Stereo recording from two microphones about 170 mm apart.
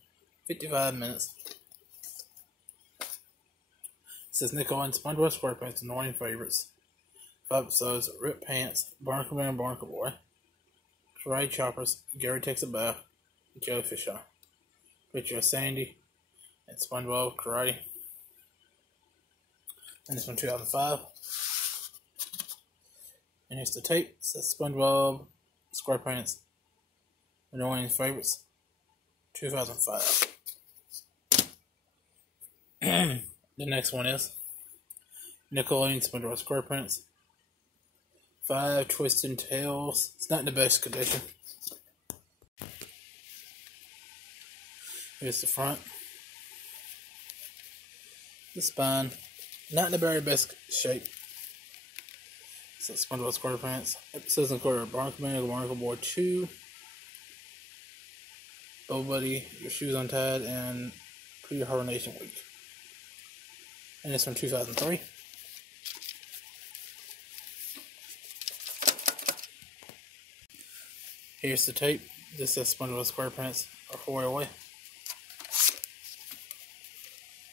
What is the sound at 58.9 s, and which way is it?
Speech, 15° right (ahead or behind).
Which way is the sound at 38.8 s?
10° right (ahead or behind).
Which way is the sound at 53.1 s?
10° right (ahead or behind).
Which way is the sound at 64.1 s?
5° right (ahead or behind).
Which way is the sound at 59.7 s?
5° right (ahead or behind).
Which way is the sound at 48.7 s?
15° right (ahead or behind).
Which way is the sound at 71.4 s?
5° right (ahead or behind).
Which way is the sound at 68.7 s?
50° right (ahead or behind).